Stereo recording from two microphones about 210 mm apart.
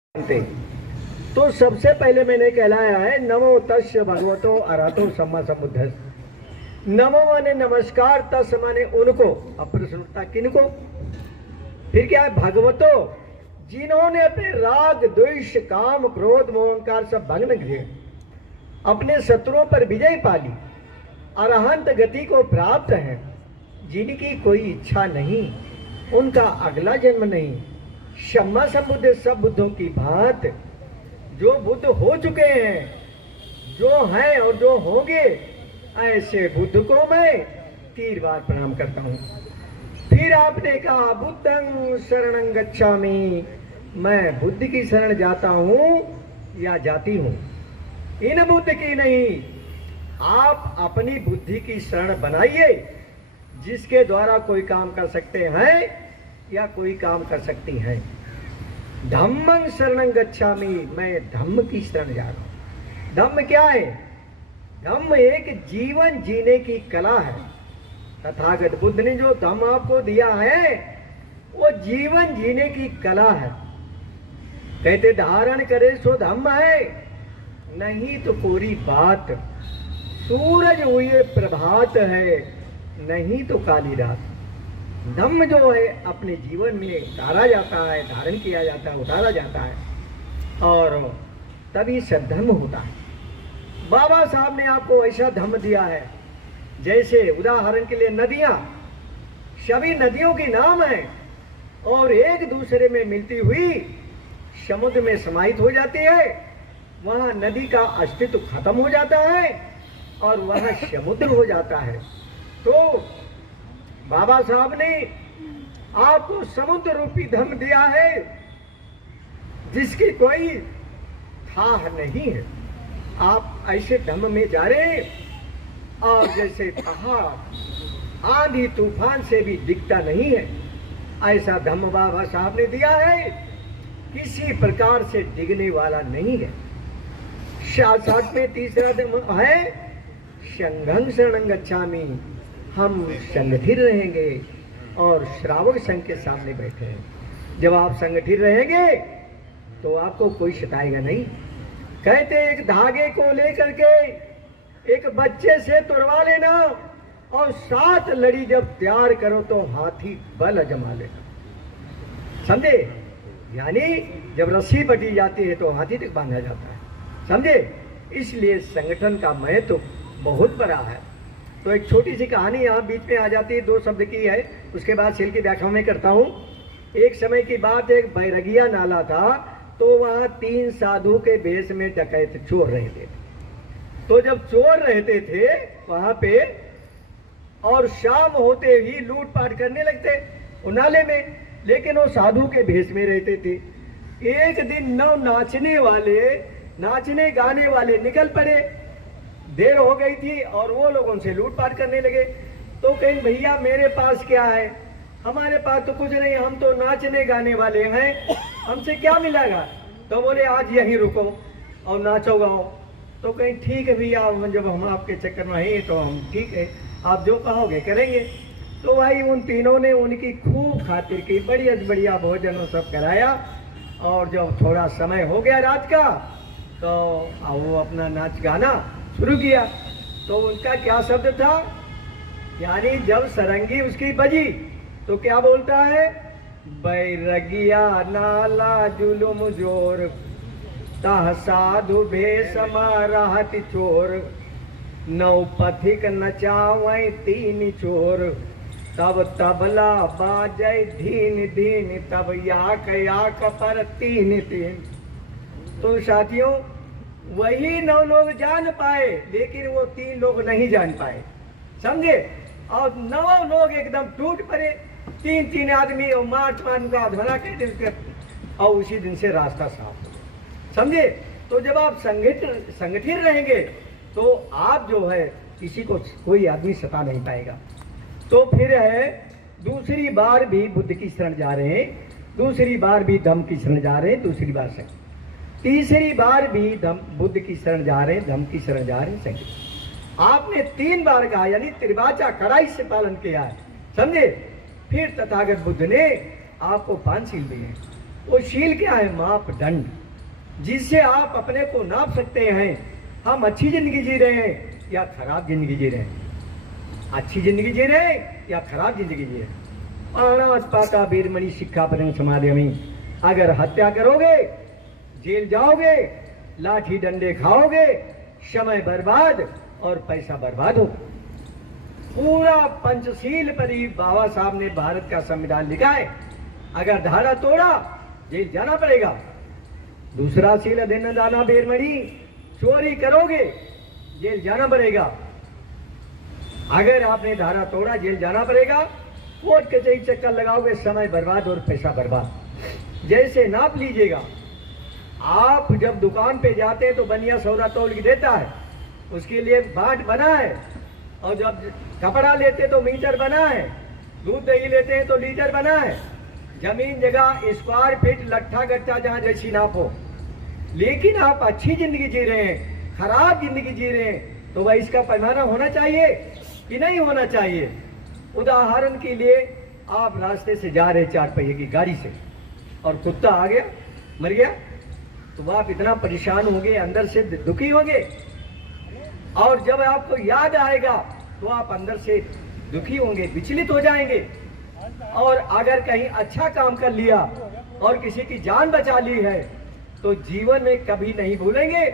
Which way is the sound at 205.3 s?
60° right (ahead or behind).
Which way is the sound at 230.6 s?
60° right (ahead or behind).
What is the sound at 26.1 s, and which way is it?
A man's voice, 55° right (ahead or behind).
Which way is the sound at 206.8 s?
55° right (ahead or behind).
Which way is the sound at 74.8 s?
55° right (ahead or behind).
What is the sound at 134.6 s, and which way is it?
A man's voice, 60° right (ahead or behind).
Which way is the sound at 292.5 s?
55° right (ahead or behind).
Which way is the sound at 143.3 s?
50° right (ahead or behind).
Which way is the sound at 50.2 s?
55° right (ahead or behind).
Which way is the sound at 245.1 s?
55° right (ahead or behind).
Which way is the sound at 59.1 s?
55° right (ahead or behind).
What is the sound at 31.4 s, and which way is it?
A man's voice, 55° right (ahead or behind).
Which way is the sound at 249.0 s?
55° right (ahead or behind).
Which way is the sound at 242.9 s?
55° right (ahead or behind).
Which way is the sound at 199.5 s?
55° right (ahead or behind).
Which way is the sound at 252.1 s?
60° right (ahead or behind).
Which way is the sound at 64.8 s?
55° right (ahead or behind).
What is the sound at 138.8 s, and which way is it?
A man's voice, 55° right (ahead or behind).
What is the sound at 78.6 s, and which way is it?
Speech, 55° right (ahead or behind).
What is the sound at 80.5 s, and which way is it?
Speech, 55° right (ahead or behind).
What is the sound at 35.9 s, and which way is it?
A man's voice, 55° right (ahead or behind).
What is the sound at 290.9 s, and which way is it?
A man's voice, 55° right (ahead or behind).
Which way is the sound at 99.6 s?
55° right (ahead or behind).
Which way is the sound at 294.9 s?
60° right (ahead or behind).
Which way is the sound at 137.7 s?
55° right (ahead or behind).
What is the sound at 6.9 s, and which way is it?
A man's voice, 55° right (ahead or behind).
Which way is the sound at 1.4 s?
55° right (ahead or behind).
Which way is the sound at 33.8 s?
55° right (ahead or behind).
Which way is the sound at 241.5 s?
55° right (ahead or behind).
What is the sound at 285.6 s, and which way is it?
A man's voice, 55° right (ahead or behind).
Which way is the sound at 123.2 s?
55° right (ahead or behind).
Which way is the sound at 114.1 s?
55° right (ahead or behind).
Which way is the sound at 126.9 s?
50° right (ahead or behind).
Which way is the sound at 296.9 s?
55° right (ahead or behind).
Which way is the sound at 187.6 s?
50° right (ahead or behind).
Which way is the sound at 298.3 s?
60° right (ahead or behind).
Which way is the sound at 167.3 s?
55° right (ahead or behind).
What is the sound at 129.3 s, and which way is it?
A man's voice, 60° right (ahead or behind).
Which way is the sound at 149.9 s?
55° right (ahead or behind).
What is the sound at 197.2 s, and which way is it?
A man's voice, 55° right (ahead or behind).